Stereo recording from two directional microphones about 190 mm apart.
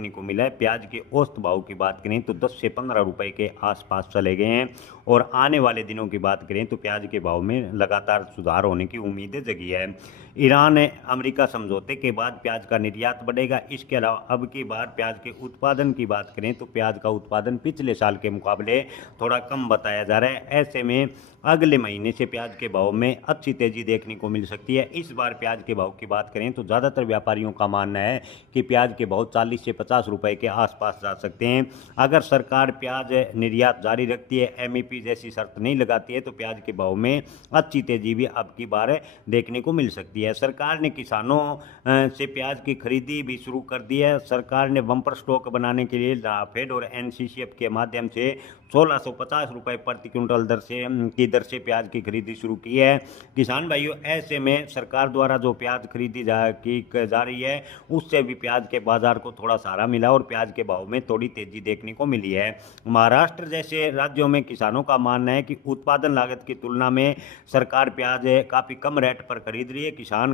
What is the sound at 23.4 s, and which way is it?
Speech, 45° left (ahead or behind).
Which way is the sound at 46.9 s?
40° left (ahead or behind).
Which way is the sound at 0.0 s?
45° left (ahead or behind).